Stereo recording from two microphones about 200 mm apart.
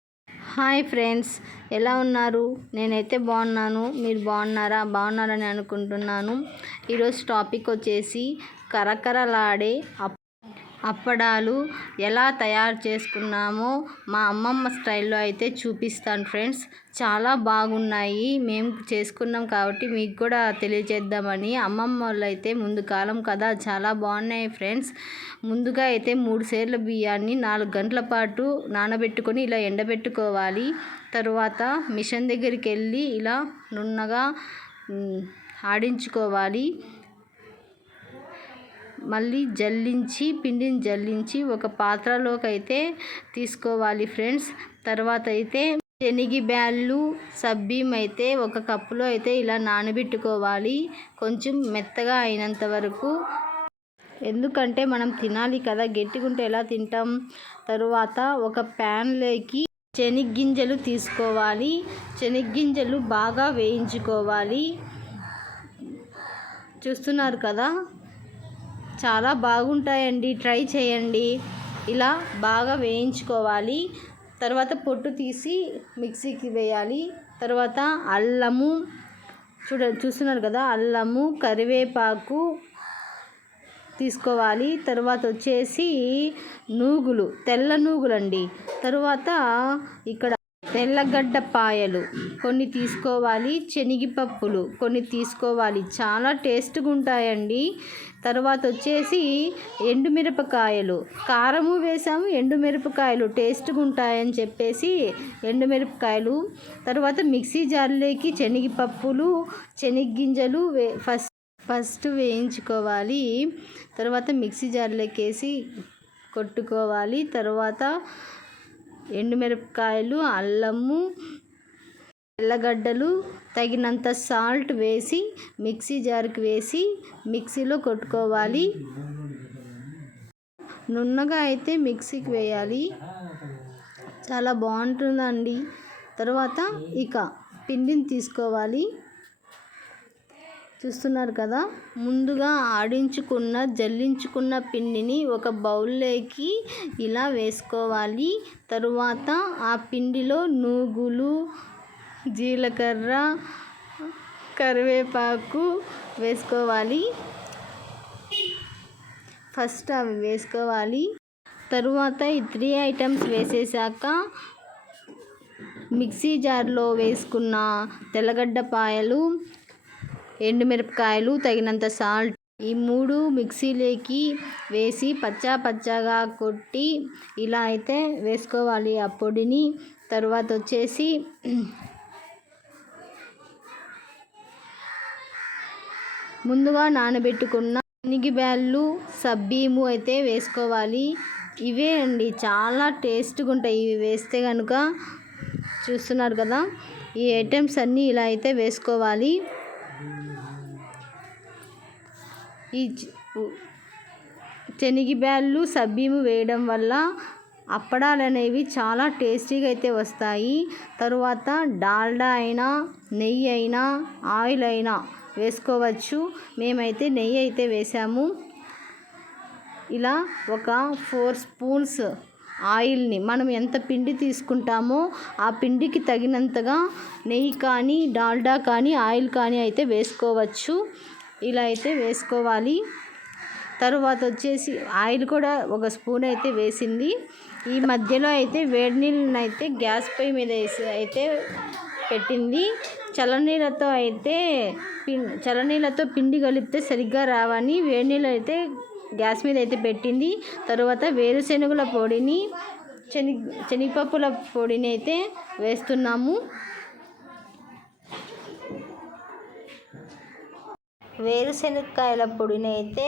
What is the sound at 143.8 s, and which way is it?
Speech, 10° left (ahead or behind).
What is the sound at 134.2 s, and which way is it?
A woman's voice, 15° left (ahead or behind).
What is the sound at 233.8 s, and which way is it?
A woman's voice, 5° left (ahead or behind).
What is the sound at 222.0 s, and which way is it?
A woman's voice, 5° left (ahead or behind).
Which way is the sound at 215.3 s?
10° left (ahead or behind).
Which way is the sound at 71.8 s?
10° left (ahead or behind).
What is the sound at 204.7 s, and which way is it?
A woman's voice, 5° left (ahead or behind).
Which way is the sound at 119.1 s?
5° left (ahead or behind).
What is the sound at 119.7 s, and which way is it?
A woman's voice, 10° left (ahead or behind).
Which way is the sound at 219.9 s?
10° left (ahead or behind).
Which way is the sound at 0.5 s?
5° left (ahead or behind).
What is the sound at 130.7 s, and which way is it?
A woman's voice, 10° left (ahead or behind).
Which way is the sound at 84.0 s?
10° left (ahead or behind).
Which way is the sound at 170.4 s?
Centre (ahead or behind).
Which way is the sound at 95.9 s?
10° left (ahead or behind).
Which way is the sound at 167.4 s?
5° left (ahead or behind).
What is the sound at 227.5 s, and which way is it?
A woman's voice, centre (ahead or behind).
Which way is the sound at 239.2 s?
10° left (ahead or behind).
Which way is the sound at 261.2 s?
10° left (ahead or behind).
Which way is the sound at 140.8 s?
15° left (ahead or behind).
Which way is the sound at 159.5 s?
10° left (ahead or behind).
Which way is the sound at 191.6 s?
5° left (ahead or behind).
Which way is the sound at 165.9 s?
10° left (ahead or behind).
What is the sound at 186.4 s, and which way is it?
A woman's voice, 5° left (ahead or behind).